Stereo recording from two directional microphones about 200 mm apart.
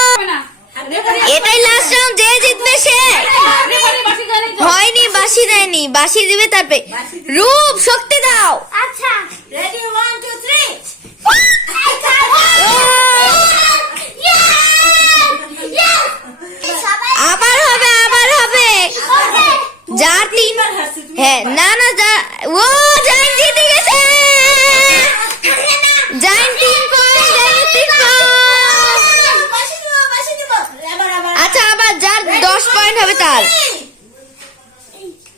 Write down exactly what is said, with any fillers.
এটাই last round, যে জিতবে সে। হয়নি, বাসি দেয়নি, বাসি দিবে তারপরে। রূপ শক্তি দাও। আচ্ছা রেডি, ওয়ান টু থ্রি। আবার হবে, আবার হবে। যা তিন, হ্যাঁ না না যা, ও জান জিতে গেছে। জান তিন পয়েন্ট, জান তিন পয়েন্ট। আচ্ছা আবার যার দশ পয়েন্ট হবে তার।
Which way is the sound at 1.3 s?
Centre (ahead or behind).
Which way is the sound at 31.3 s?
5° right (ahead or behind).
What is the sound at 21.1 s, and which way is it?
Baby cry, centre (ahead or behind).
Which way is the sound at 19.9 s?
Centre (ahead or behind).